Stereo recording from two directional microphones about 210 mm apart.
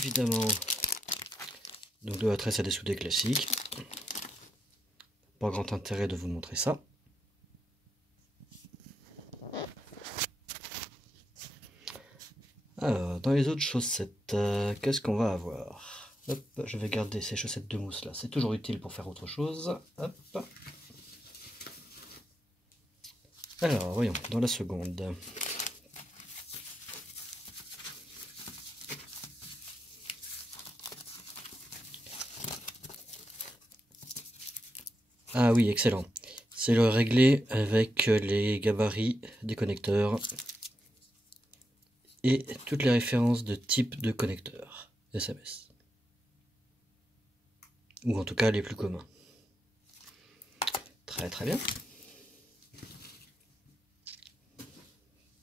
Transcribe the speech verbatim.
Évidemment, donc de la tresse à dessouder classique. Pas grand intérêt de vous montrer ça. Alors, dans les autres chaussettes, euh, qu'est-ce qu'on va avoir? Hop, je vais garder ces chaussettes de mousse là, c'est toujours utile pour faire autre chose. Hop. Alors, voyons, dans la seconde. Ah oui, excellent. C'est le réglé avec les gabarits des connecteurs et toutes les références de type de connecteur S M S. Ou en tout cas les plus communs. Très très bien.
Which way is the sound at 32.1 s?
30° left (ahead or behind).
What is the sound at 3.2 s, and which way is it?
Speech, 25° left (ahead or behind).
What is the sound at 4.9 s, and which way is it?
Speech, centre (ahead or behind).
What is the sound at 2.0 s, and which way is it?
Speech, 5° right (ahead or behind).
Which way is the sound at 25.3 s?
35° left (ahead or behind).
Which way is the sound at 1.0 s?
25° left (ahead or behind).